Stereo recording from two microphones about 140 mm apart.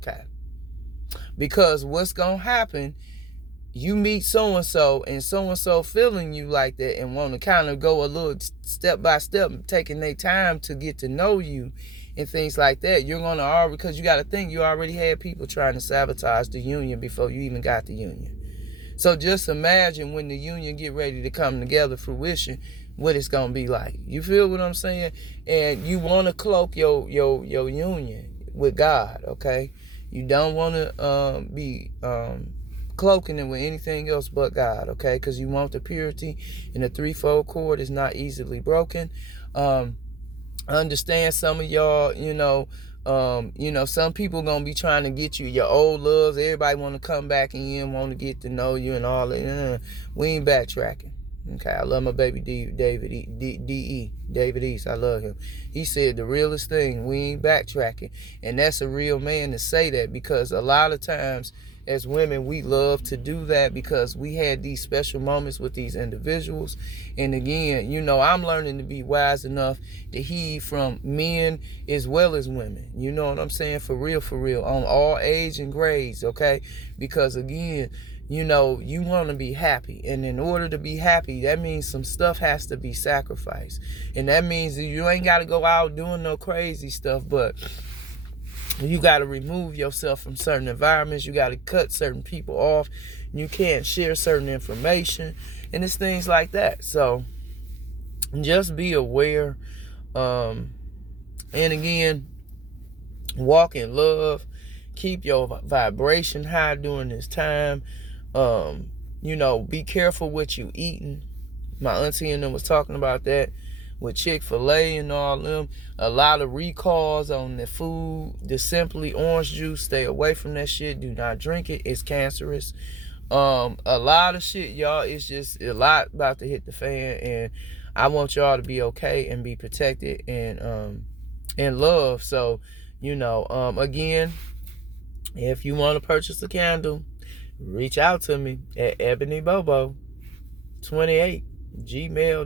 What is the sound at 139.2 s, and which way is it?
Speech, 30° left (ahead or behind).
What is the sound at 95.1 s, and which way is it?
Speech, 20° left (ahead or behind).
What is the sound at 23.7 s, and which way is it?
Speech, 25° left (ahead or behind).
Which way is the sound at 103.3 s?
10° left (ahead or behind).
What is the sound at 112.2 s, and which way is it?
Speech, 10° left (ahead or behind).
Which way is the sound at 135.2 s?
20° left (ahead or behind).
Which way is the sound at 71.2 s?
25° left (ahead or behind).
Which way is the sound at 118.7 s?
15° left (ahead or behind).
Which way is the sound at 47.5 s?
30° left (ahead or behind).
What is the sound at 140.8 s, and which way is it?
Speech, 15° left (ahead or behind).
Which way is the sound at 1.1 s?
30° left (ahead or behind).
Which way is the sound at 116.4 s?
15° left (ahead or behind).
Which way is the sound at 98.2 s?
10° left (ahead or behind).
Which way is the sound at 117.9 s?
10° right (ahead or behind).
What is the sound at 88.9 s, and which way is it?
Speech, 20° left (ahead or behind).